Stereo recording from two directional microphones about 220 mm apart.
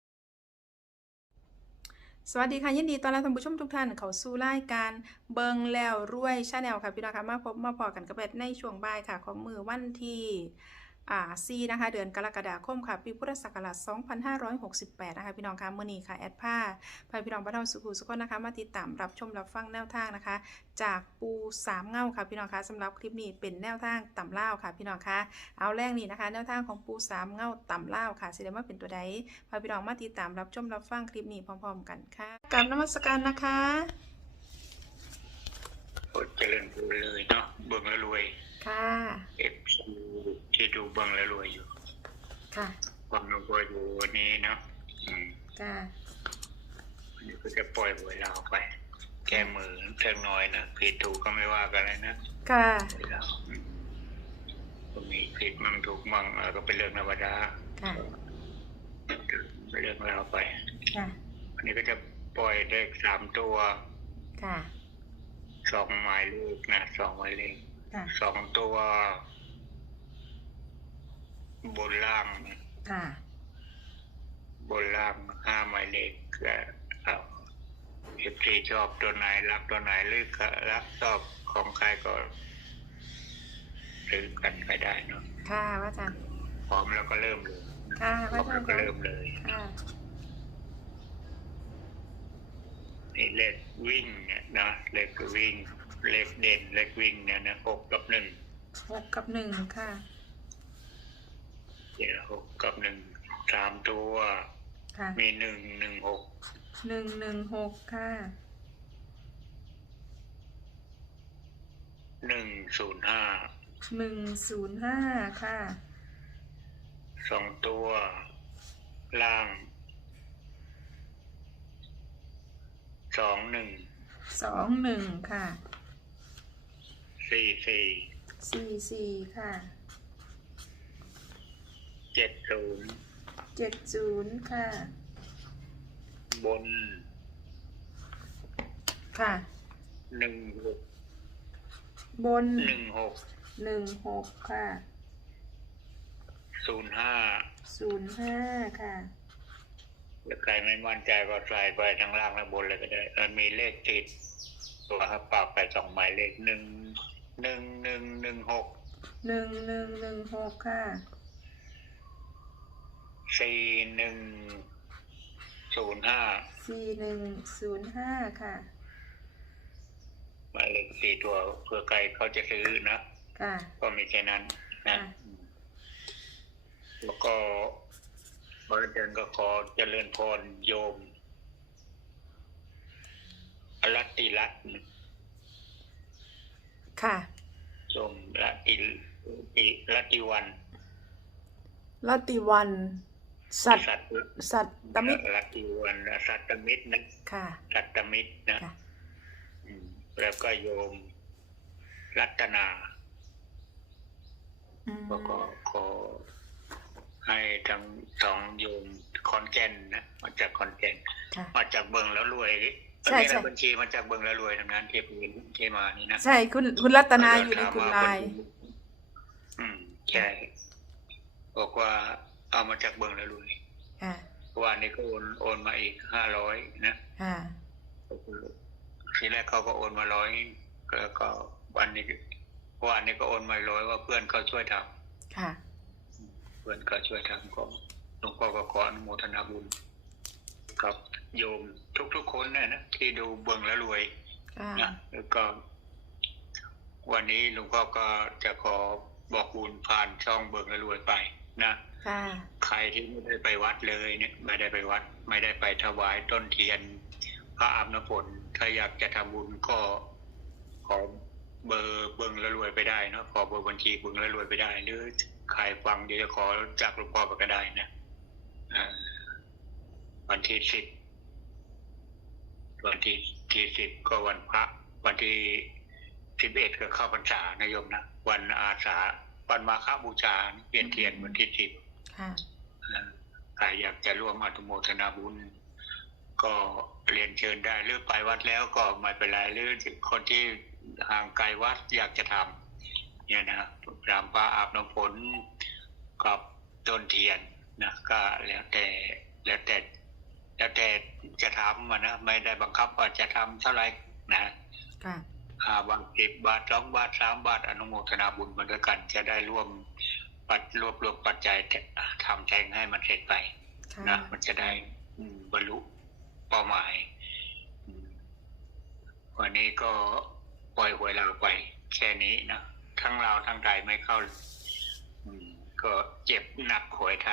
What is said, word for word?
สวัสดีค่ะยินดีต้อนรับท่านผู้ชมทุกท่านเข้าสู่รายการเบิงแล้วรวยชาแนลค่ะพี่น้องค่ะมาพบมาพอกันกับแบบในช่วงบ่ายค่ะของมือวันที่อ่าสี่นะคะเดือนกรกฎาคมค่ะปีพุทธศักราชสองพันห้าร้อยหกสิบแปดนะคะพี่น้องค่ะมื้อนี้ค่ะแอดผ้าพาพี่น้องบ้านเฮาสุขุสุขนะคะมาติดตามรับชมรับฟังแนวทางนะคะจากปูสามเงาค่ะพี่น้องค่ะสำหรับคลิปนี้เป็นแนวทางต่ำเล่าค่ะพี่น้องค่ะเอาแรกนี่นะคะแนวทางของปูสามเงาต่ำเล่าค่ะสิได้มาเป็นตัวใดพาพี่น้องมาติดตามรับชมรับฟังคลิปนี้พร้อมๆกันค่ะกราบนมัสการนะคะโอ้เจริญเลยเนาะเบิ่งแล้วรวยค่ะเอฟซีที่ดูเบิ่งแล้วรวยอยู่ค่ะความรวยอยู่วันนี้เนาะอืมค่ะวันนี้ก็จะปล่อยหวยเราไปแก้มือเล็กน้อยนะผิดถูกก็ไม่ว่ากันเลยนะค่ะเราก็มีผิดมั่งถูกมั่งก็เป็นเรื่องธรรมดาค่ะเป็นเรื่องเราไปค่ะวันนี้ก็จะปล่อยเลขสามตัวค่ะสองหมายเลขนะสองหมายเลขสองตัวบนล่างค่ะบนล่างห้าหมายเลขก็เอาเอฟซีชอบตัวไหนรับตัวไหนหรือรับชอบของใครก็ซื้อกันไปได้เนาะค่ะว่าจังพร้อมแล้วก็เริ่มเลยค่ะพร้อมแล้วก็เริ่มเลยค่ะนี่เลขวิ่งเนี่ยนะเลขวิ่งเลขเด่นเลขวิ่งเนี่ยนะหกกับหนึ่งหกกับหนึ่งค่ะเดี๋ยวหกกับหนึ่งสามตัวมีหนึ่งหนึ่งหกหนึ่งหนึ่งหกค่ะหนึ่งศูนย์ห้าหนึ่งศูนย์ห้าค่ะสองตัวล่างสองหนึ่งสองหนึ่งค่ะสี่สี่สี่สี่ค่ะเจ็ดศูนย์เจ็ดศูนย์ค่ะบนค่ะหนึ่งหกบนหนึ่งหกหนึ่งหกค่ะศูนย์ห้าศูนย์ห้าค่ะถ้าใครไม่มั่นใจก็ใส่ไปทั้งล่างทั้งบนเลยก็ได้มีเลขติดตัวครับปากไปสองหมายเลขหนึ่งหนึ่งหนึ่งหนึ่งหกหนึ่งหนึ่งหนึ่งหกค่ะสี่หนึ่งศูนย์ห้าสี่หนึ่งศูนย์ห้าค่ะหมายเลขสี่ตัวเพื่อใครเขาจะซื้อนะค่ะก็มีแค่นั้นนะแล้วก็บริเวณก็ขอเจริญพรโยม รัตติรัตน์ค่ะส้มรัตติรัตติวันรัตติวันสัตสัตตมิตรรัตติวันสัตตมิตรนะค่ะสัตตมิตรนะแล้วก็โยมรัตนาแล้วก็ขอให้ทั้งสองโยมขอนแก่นนะมาจากขอนแก่นมาจากเบิ่งแล้วรวยใช่ใช่บัญชีมาจากเบิ่งแล้วรวยทำงานเทพื้นเทมานี่นะใช่คุณคุณรัตนาอยู่ในกลุ่มไลน์อืมใช่บอกว่าเอามาจากเบิ่งแล้วรวยวันนี้ก็โอนโอนมาอีกห้าร้อยนะทีแรกเขาก็โอนมาร้อยแล้วก็วันนี้วันนี้ก็โอนมาร้อยว่าเพื่อนเขาช่วยทำค่ะเพื่อนเขาช่วยทำก็หลวงพ่อก็ขออนุโมทนาบุญกับโยมทุกๆคนเนี่ยนะที่ดูเบิ่งแล้วรวยนะแล้วก็วันนี้หลวงพ่อก็จะขอบอกบุญผ่านช่องเบิ่งแล้วรวยไปนะใครที่ไม่ได้ไปวัดเลยเนี่ยไม่ได้ไปวัดไม่ได้ไปถวายต้นเทียนพระอาบน้ำฝนถ้าอยากจะทำบุญก็ขอเบอร์เบิ่งแล้วรวยไปได้นะขอเบอร์บัญชีเบิ่งแล้วรวยไปได้หรือใครฟังเดี๋ยวจะขอจากหลวงพ่อก็ได้นะวันที่สิบวันที่ที่สิบก็วันพระวันที่สิบเอ็ดก็เข้าพรรษานะโยมนะวันอาสาวันมาฆบูชาเปลี่ยนเทียนวันที่สิบใครอยากจะร่วมอนุโมทนาบุญก็เรียนเชิญได้หรือไปวัดแล้วก็ไม่เป็นไรหรือคนที่ห่างไกลวัดอยากจะทำเนี่ยนะรำพระอาบน้ำฝนกับต้นเทียนนะก็แล้วแต่แล้วแต่แล้วแต่จะทำมานะไม่ได้บังคับว่าจะทำเท่าไหร่นะห้าบาทสิบบาทสองบาทสามบาทอนุโมทนาบุญมาด้วยกันจะได้ร่วมปัดรวบรวมปัจจัยทำแทงให้มันเสร็จไปนะมันจะได้บรรลุเป้าหมายวันนี้ก็ปล่อยหวยเราไปแค่นี้นะทั้งเราทั้งไทยไม่เข้าก็เจ็บหนักหวยไทย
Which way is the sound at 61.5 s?
50° right (ahead or behind).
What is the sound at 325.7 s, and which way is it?
Speech, 50° right (ahead or behind).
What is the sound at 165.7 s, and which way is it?
Speech, 50° right (ahead or behind).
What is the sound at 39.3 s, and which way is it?
A man's voice, 45° right (ahead or behind).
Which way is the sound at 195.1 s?
50° right (ahead or behind).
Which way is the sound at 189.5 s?
50° right (ahead or behind).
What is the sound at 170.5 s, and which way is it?
Speech, 50° right (ahead or behind).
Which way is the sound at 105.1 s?
45° right (ahead or behind).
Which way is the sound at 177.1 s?
45° right (ahead or behind).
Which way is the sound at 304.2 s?
50° right (ahead or behind).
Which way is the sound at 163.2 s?
45° right (ahead or behind).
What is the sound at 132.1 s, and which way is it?
A man's voice, 50° right (ahead or behind).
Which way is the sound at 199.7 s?
45° right (ahead or behind).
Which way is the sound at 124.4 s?
5° right (ahead or behind).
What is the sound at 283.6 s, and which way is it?
A man's voice, 50° right (ahead or behind).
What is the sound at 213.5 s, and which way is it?
A man's voice, 45° right (ahead or behind).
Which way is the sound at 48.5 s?
50° right (ahead or behind).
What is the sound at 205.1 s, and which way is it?
Speech, 50° right (ahead or behind).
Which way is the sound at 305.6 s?
45° right (ahead or behind).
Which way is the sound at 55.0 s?
50° right (ahead or behind).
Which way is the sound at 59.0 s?
50° right (ahead or behind).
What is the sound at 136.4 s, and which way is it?
Speech, 50° right (ahead or behind).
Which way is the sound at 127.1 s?
45° right (ahead or behind).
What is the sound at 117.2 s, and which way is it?
Speech, 50° right (ahead or behind).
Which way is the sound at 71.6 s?
45° right (ahead or behind).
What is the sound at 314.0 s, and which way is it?
Speech, 50° right (ahead or behind).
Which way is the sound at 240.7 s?
50° right (ahead or behind).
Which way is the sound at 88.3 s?
50° right (ahead or behind).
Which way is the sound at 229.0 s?
50° right (ahead or behind).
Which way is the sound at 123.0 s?
45° right (ahead or behind).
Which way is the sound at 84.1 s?
45° right (ahead or behind).